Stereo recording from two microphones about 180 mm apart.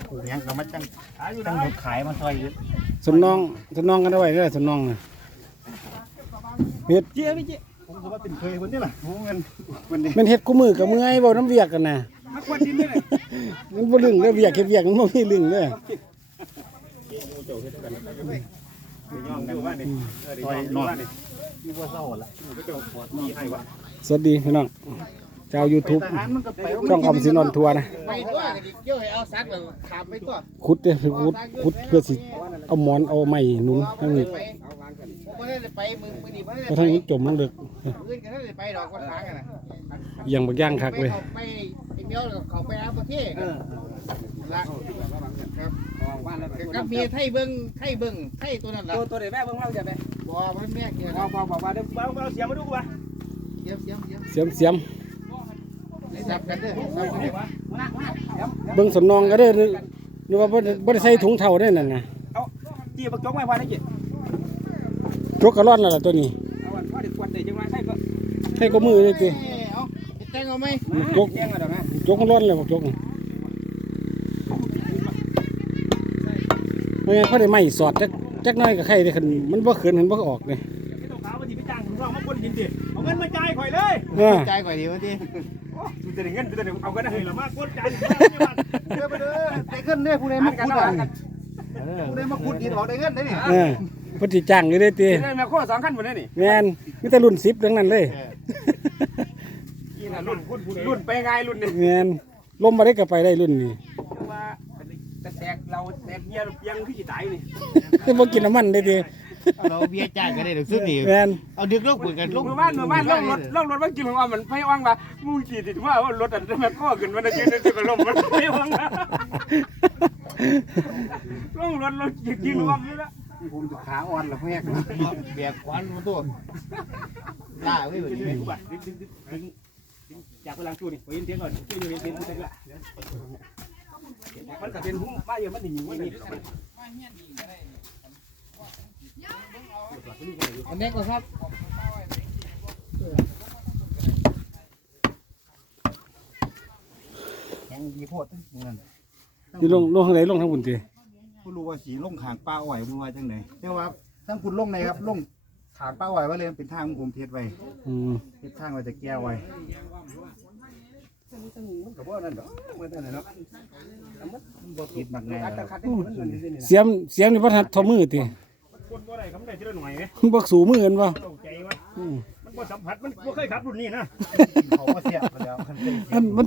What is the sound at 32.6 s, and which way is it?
Speech, 25° right (ahead or behind).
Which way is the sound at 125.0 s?
40° left (ahead or behind).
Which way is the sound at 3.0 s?
20° right (ahead or behind).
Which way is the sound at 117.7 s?
5° right (ahead or behind).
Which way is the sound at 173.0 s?
10° left (ahead or behind).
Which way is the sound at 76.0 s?
70° left (ahead or behind).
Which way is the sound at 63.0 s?
20° right (ahead or behind).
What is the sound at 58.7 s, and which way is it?
Speech, 30° right (ahead or behind).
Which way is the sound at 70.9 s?
30° right (ahead or behind).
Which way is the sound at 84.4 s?
45° left (ahead or behind).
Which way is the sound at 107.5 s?
25° right (ahead or behind).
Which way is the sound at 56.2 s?
65° right (ahead or behind).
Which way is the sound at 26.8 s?
15° right (ahead or behind).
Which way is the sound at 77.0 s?
30° right (ahead or behind).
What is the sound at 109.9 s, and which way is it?
Speech, 45° left (ahead or behind).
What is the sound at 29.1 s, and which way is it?
Speech, 85° right.